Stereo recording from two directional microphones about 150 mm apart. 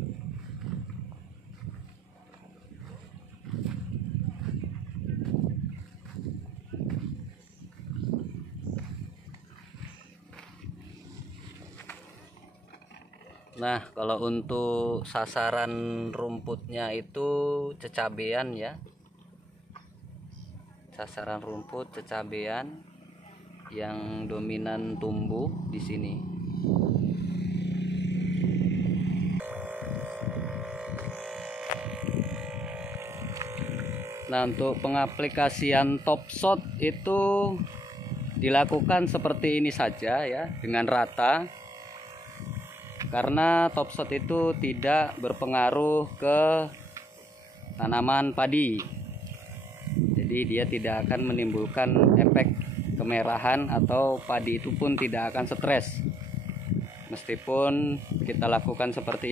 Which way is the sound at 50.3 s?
15° left (ahead or behind).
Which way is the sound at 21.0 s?
5° left (ahead or behind).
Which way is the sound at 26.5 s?
90° left.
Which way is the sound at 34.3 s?
10° left (ahead or behind).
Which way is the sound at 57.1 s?
10° left (ahead or behind).